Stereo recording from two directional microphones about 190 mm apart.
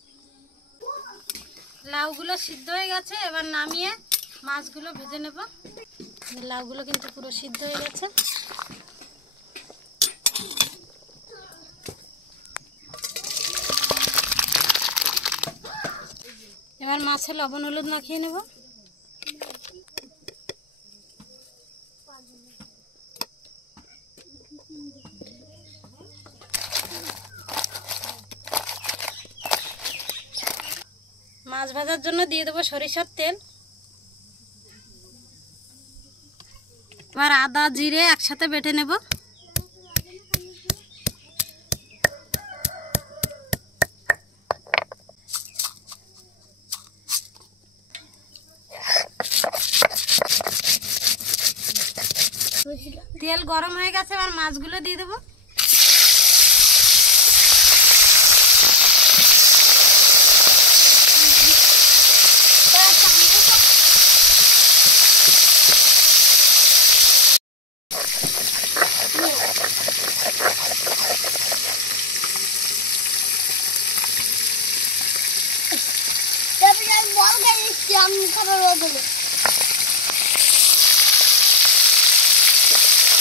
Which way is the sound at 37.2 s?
5° right (ahead or behind).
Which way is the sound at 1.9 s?
5° right (ahead or behind).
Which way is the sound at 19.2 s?
35° left (ahead or behind).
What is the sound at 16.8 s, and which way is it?
Speech, 30° left (ahead or behind).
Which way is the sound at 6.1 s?
Centre (ahead or behind).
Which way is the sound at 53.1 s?
10° right (ahead or behind).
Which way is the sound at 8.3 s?
20° right (ahead or behind).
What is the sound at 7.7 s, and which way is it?
Speech, 5° left (ahead or behind).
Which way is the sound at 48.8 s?
15° right (ahead or behind).